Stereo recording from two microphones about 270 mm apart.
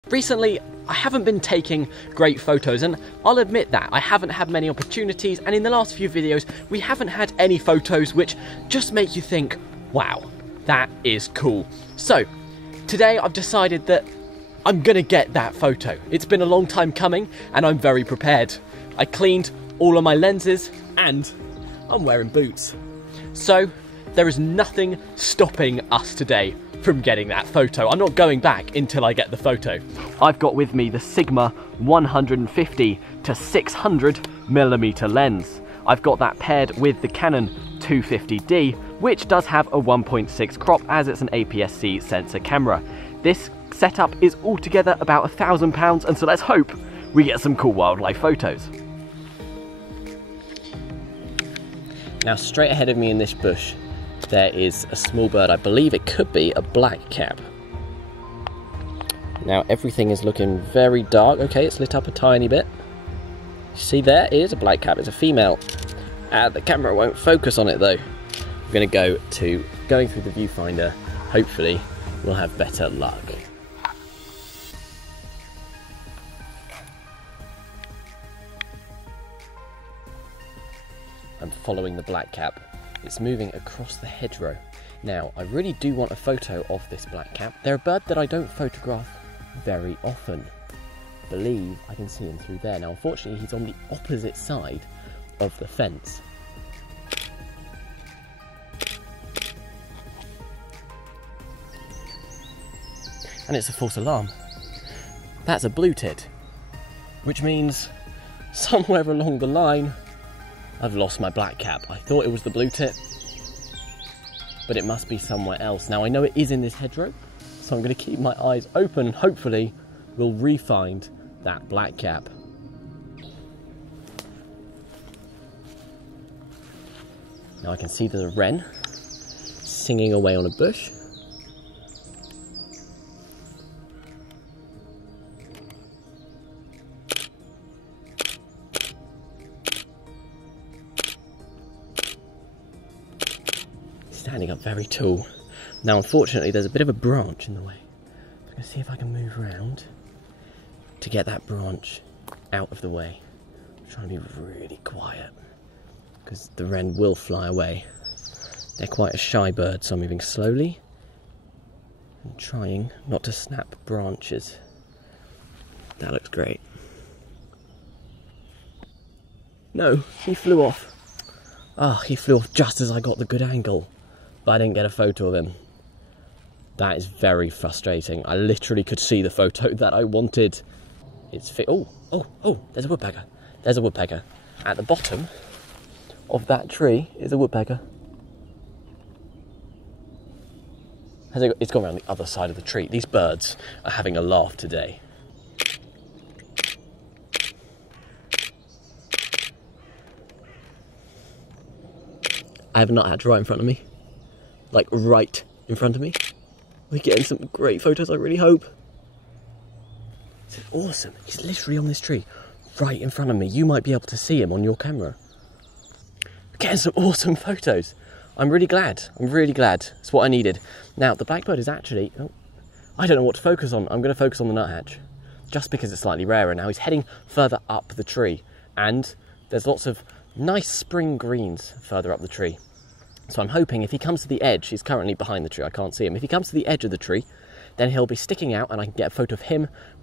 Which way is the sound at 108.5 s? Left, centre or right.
Centre.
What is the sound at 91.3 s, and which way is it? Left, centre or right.
Speech, centre.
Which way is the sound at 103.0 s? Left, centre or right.
Centre.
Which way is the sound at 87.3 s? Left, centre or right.
Centre.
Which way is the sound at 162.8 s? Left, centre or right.
Centre.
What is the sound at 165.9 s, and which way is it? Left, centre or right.
Speech, left.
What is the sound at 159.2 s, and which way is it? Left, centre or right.
Speech, centre.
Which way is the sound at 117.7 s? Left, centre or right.
Centre.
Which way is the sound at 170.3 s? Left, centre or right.
Centre.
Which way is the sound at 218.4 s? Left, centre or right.
Centre.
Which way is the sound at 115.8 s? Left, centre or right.
Centre.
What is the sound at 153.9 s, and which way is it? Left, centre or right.
Speech, centre.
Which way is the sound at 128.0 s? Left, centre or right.
Centre.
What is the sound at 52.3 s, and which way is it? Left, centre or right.
Speech, centre.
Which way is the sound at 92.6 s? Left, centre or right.
Left.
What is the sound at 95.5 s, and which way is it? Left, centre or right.
Speech, left.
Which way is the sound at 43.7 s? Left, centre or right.
Centre.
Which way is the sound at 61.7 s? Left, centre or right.
Centre.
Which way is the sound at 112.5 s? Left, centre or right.
Centre.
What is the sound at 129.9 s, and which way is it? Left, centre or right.
Speech, left.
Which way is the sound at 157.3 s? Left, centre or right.
Left.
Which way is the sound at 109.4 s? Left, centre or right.
Centre.